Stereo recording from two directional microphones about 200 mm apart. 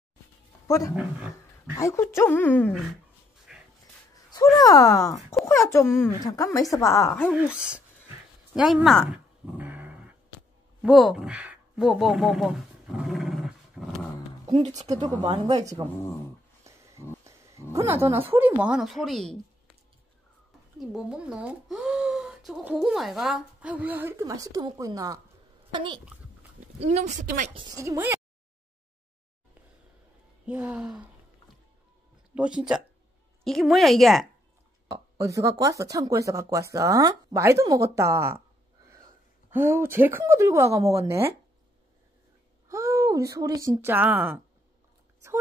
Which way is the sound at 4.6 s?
20° left (ahead or behind).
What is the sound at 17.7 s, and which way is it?
Speech, 15° right (ahead or behind).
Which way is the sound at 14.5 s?
35° right (ahead or behind).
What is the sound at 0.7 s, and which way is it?
Speech, 15° left (ahead or behind).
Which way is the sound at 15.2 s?
20° right (ahead or behind).